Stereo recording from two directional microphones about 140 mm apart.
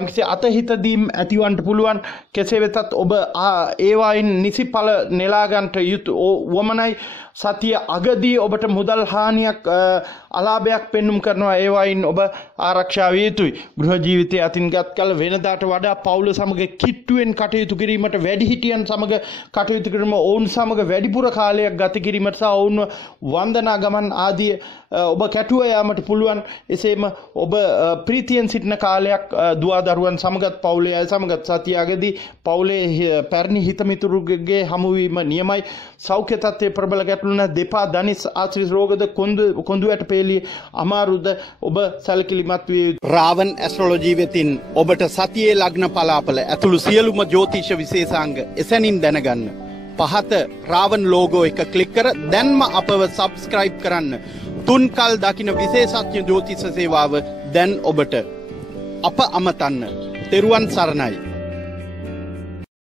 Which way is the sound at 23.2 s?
35° left (ahead or behind).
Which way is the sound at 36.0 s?
20° left (ahead or behind).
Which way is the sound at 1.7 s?
10° left (ahead or behind).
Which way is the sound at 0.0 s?
10° right (ahead or behind).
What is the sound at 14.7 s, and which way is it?
A man's voice, 35° left (ahead or behind).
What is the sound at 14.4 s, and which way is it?
A man's voice, 15° left (ahead or behind).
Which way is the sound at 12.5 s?
5° right (ahead or behind).